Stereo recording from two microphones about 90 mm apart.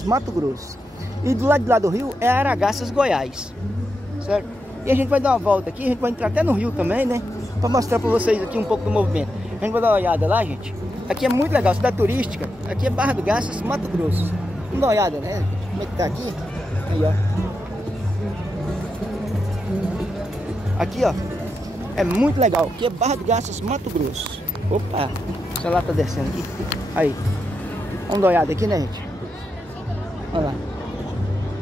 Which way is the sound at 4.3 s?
5° right (ahead or behind).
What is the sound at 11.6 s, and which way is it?
Speech, 15° right (ahead or behind).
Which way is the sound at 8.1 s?
15° right (ahead or behind).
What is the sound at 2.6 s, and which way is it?
Speech, 5° right (ahead or behind).